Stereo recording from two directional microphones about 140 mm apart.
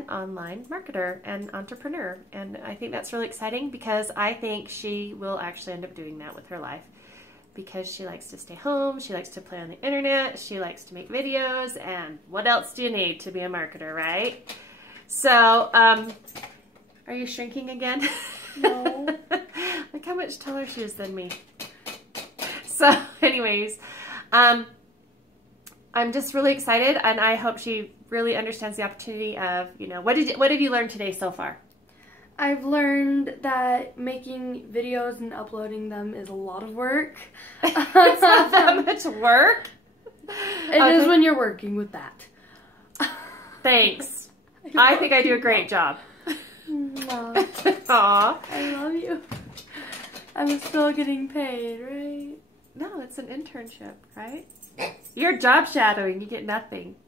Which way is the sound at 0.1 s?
15° right (ahead or behind).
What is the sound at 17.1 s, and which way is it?
Speech, 10° right (ahead or behind).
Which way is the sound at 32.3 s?
15° left (ahead or behind).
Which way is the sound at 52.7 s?
20° right (ahead or behind).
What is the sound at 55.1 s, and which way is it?
Speech, 20° right (ahead or behind).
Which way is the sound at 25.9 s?
20° right (ahead or behind).